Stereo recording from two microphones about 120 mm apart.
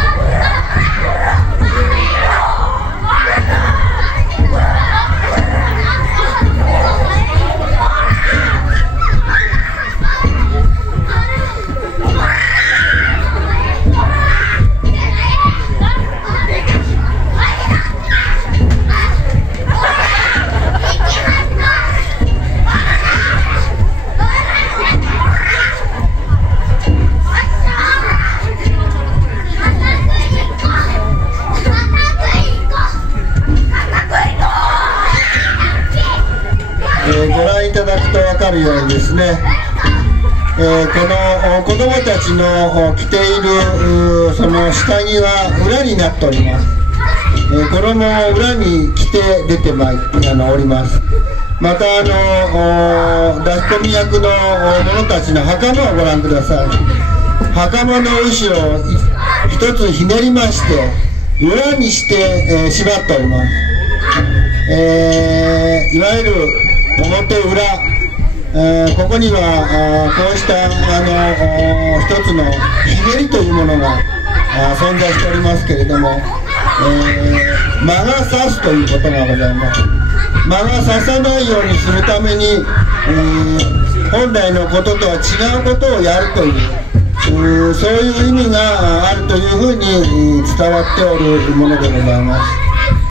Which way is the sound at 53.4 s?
60° right (ahead or behind).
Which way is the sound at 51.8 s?
65° right (ahead or behind).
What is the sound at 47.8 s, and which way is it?
Speech, 55° right (ahead or behind).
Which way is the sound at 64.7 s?
70° right (ahead or behind).